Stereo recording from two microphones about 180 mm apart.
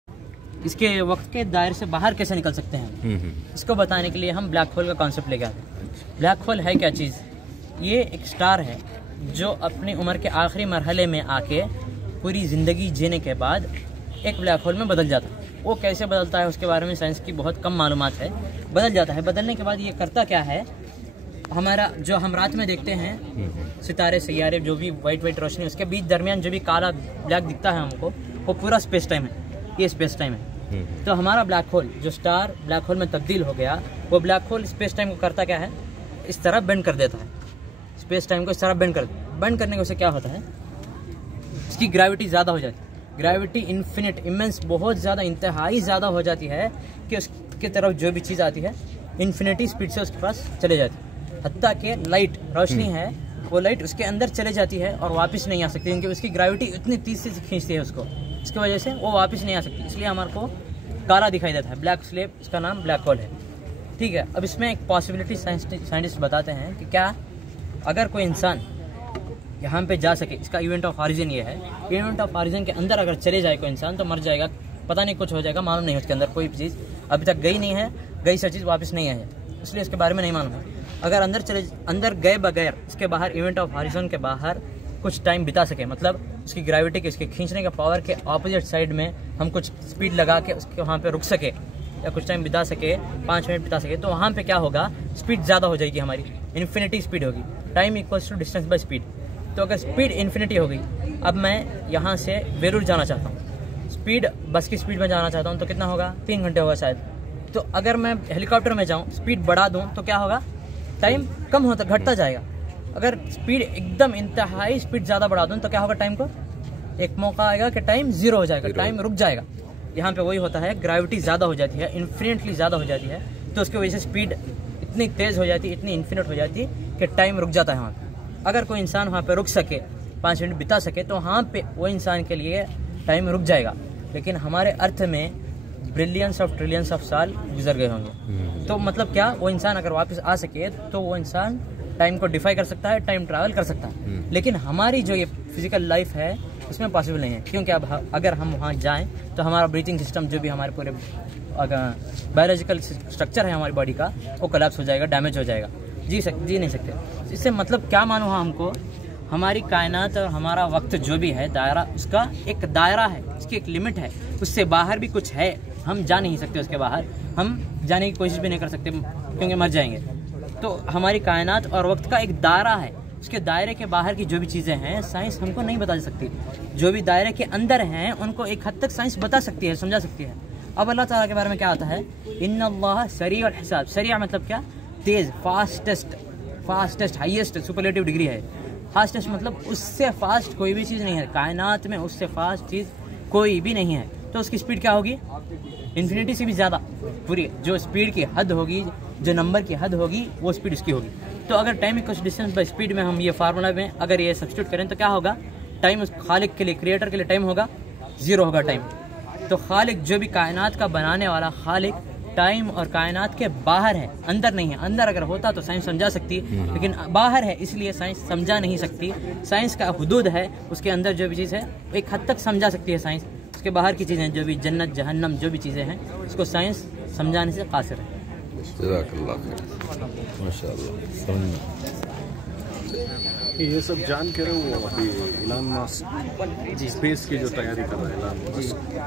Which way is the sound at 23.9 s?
60° right (ahead or behind).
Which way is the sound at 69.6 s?
10° right (ahead or behind).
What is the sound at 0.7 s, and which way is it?
A man's voice, centre (ahead or behind).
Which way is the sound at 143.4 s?
15° right (ahead or behind).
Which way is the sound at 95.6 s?
10° right (ahead or behind).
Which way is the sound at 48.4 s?
15° right (ahead or behind).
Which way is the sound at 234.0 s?
Centre (ahead or behind).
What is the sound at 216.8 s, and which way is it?
Speech, 5° right (ahead or behind).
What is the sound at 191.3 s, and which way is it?
Speech, 15° right (ahead or behind).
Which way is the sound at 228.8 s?
Centre (ahead or behind).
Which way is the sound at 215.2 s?
10° left (ahead or behind).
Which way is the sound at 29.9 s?
15° right (ahead or behind).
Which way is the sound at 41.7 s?
10° right (ahead or behind).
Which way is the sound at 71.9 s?
20° right (ahead or behind).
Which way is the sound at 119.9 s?
5° right (ahead or behind).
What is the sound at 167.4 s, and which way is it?
A man's voice, 10° right (ahead or behind).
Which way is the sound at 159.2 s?
5° left (ahead or behind).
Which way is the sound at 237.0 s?
10° left (ahead or behind).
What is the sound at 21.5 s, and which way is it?
A man's voice, 60° right (ahead or behind).